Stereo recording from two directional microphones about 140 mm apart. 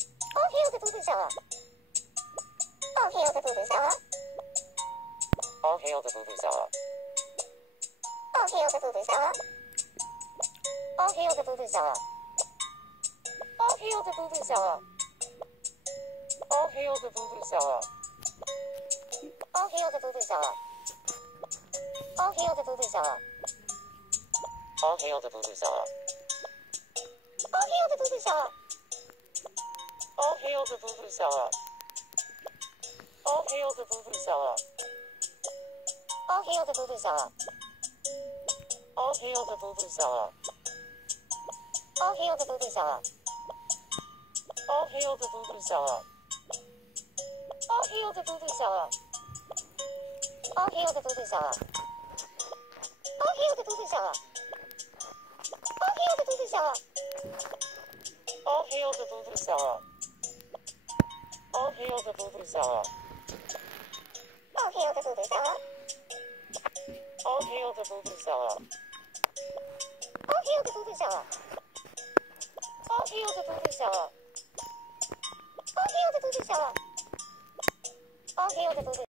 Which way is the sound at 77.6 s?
50° right (ahead or behind).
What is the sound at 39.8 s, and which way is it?
Speech, 40° right (ahead or behind).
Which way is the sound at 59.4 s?
40° right (ahead or behind).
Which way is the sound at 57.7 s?
50° right (ahead or behind).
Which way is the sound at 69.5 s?
55° right (ahead or behind).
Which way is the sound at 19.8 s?
40° right (ahead or behind).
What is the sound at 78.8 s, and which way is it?
Speech, 45° right (ahead or behind).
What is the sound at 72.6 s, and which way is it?
Speech, 55° right (ahead or behind).